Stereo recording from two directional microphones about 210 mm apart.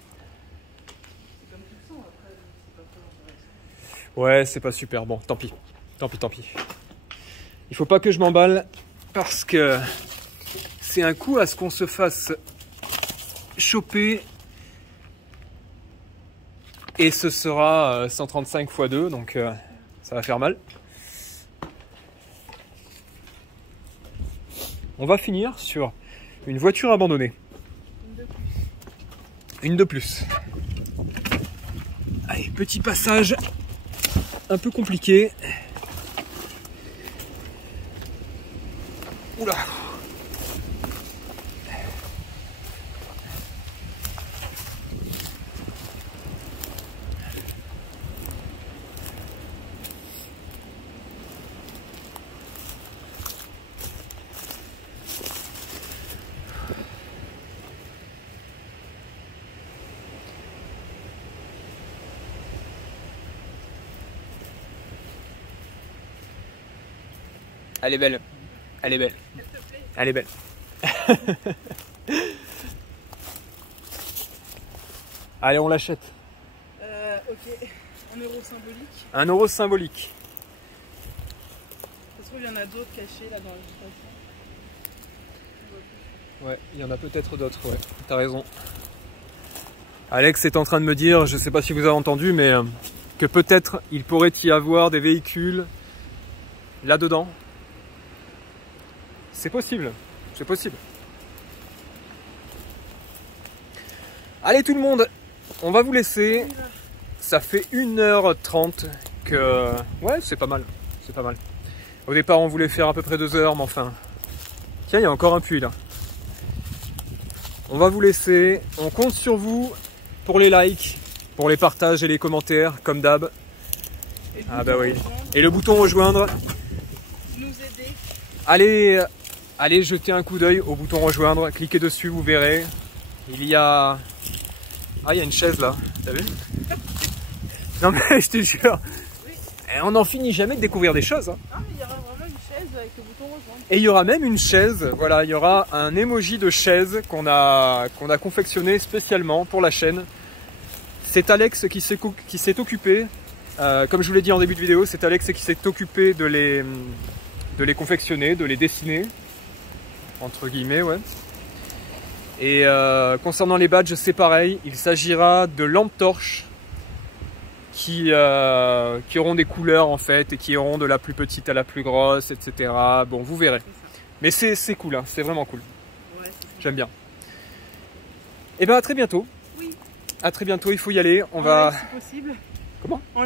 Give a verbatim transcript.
C'est comme tu le sens après, c'est pas trop intéressant. Ouais, c'est pas super. Bon, tant pis. Tant pis, tant pis. Il faut pas que je m'emballe parce que c'est un coup à ce qu'on se fasse choper et ce sera cent trente-cinq fois deux, donc euh, ça va faire mal. On va finir sur une voiture abandonnée. Une de plus. Une de plus. Allez, petit passage un peu compliqué. Oula. Elle est belle. Elle est belle. Elle est belle. Allez, on l'achète. Euh, ok. Un euro symbolique. Un euro symbolique. Ça se trouve, il y en a d'autres cachés là dans la station. Ouais, il y en a peut-être d'autres, ouais. T'as raison. Alex est en train de me dire, je sais pas si vous avez entendu, mais euh, que peut-être il pourrait y avoir des véhicules là-dedans. C'est possible, c'est possible. Allez tout le monde, on va vous laisser. Ça fait une heure trente que... Ouais, c'est pas mal, c'est pas mal. Au départ, on voulait faire à peu près deux heures, mais enfin... Tiens, il y a encore un puits là. On va vous laisser. On compte sur vous pour les likes, pour les partages et les commentaires, comme d'hab. Ah bah oui. Et le bouton rejoindre. Nous aider. Allez... Allez jeter un coup d'œil au bouton rejoindre, cliquez dessus, vous verrez. Il y a... Ah, il y a une chaise là, t'as vu? Non mais je te jure, oui. On n'en finit jamais de découvrir des choses. Hein. Non mais il y aura vraiment une chaise avec le bouton rejoindre. Et il y aura même une chaise, voilà, il y aura un emoji de chaise qu'on a, qu'on a confectionné spécialement pour la chaîne. C'est Alex qui s'est qui s'est occupé, euh, comme je vous l'ai dit en début de vidéo, c'est Alex qui s'est occupé de les, de les confectionner, de les dessiner. Entre guillemets, ouais. Et euh, concernant les badges, c'est pareil. Il s'agira de lampes torches qui, euh, qui auront des couleurs en fait et qui auront de la plus petite à la plus grosse, et cetera. Bon, vous verrez. Mais c'est cool, hein, c'est vraiment cool. Ouais, j'aime bien. Et bien, à très bientôt. Oui. À très bientôt, il faut y aller. On en va. Live, si possible. Comment? En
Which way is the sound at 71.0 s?
10° right (ahead or behind).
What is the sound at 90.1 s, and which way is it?
Speech, 15° left (ahead or behind).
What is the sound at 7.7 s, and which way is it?
Speech, 10° right (ahead or behind).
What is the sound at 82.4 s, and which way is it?
Speech, 40° left (ahead or behind).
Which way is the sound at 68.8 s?
20° left (ahead or behind).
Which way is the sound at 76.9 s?
45° left (ahead or behind).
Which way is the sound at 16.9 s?
10° left (ahead or behind).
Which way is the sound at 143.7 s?
20° left (ahead or behind).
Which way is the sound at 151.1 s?
20° left (ahead or behind).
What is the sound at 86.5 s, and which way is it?
Speech, 25° left (ahead or behind).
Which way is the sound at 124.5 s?
15° left (ahead or behind).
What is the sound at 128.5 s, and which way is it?
Speech, 15° left (ahead or behind).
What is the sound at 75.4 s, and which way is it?
Speech, 20° left (ahead or behind).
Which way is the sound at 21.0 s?
15° left (ahead or behind).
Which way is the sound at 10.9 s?
10° left (ahead or behind).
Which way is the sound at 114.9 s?
15° left (ahead or behind).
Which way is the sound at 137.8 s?
10° left (ahead or behind).